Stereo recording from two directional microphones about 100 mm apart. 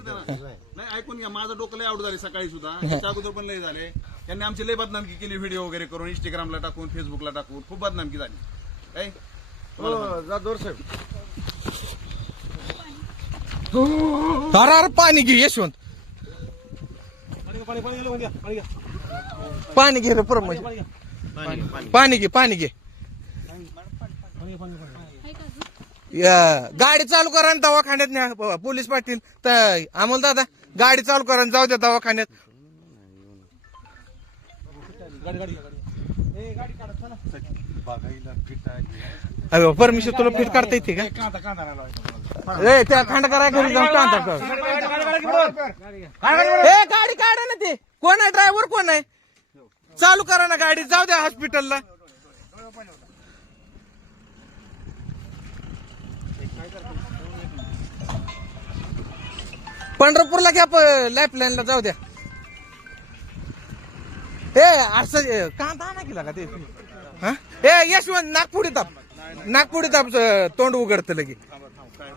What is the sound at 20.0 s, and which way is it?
A man's voice, 35° right (ahead or behind).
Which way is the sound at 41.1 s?
70° right (ahead or behind).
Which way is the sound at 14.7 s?
50° right (ahead or behind).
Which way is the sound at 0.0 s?
60° right (ahead or behind).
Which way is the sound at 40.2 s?
Centre (ahead or behind).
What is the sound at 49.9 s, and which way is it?
A man's voice, 45° right (ahead or behind).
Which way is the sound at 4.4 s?
35° right (ahead or behind).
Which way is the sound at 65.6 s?
5° right (ahead or behind).